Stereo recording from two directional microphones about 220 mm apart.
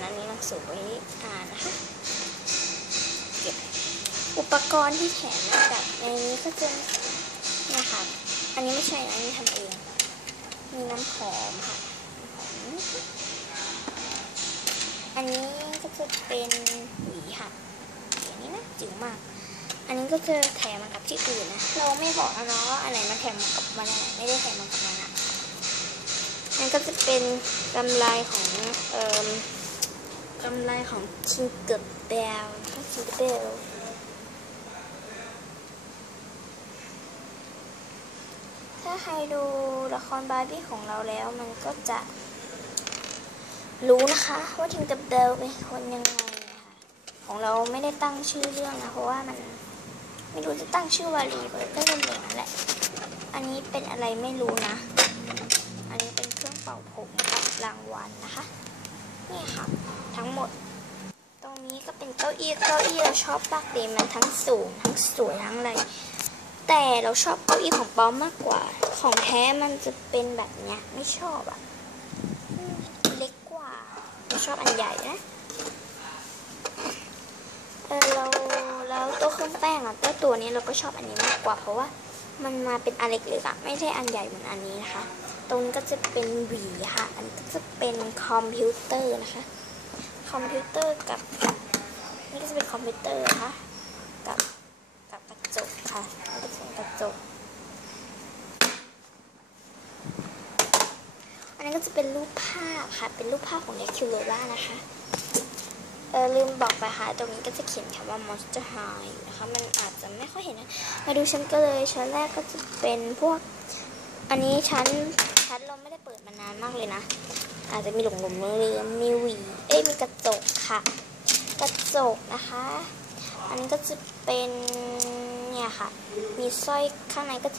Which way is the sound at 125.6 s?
5° left (ahead or behind).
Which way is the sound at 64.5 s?
Centre (ahead or behind).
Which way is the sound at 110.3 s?
25° left (ahead or behind).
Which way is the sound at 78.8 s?
5° right (ahead or behind).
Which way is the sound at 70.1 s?
15° left (ahead or behind).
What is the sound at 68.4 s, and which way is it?
Speech, 35° left (ahead or behind).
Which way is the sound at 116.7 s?
5° left (ahead or behind).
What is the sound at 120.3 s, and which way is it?
Speech, centre (ahead or behind).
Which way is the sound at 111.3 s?
5° left (ahead or behind).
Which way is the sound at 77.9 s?
5° right (ahead or behind).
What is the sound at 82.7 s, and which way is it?
A woman's voice, centre (ahead or behind).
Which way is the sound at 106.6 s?
Centre (ahead or behind).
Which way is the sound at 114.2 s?
5° left (ahead or behind).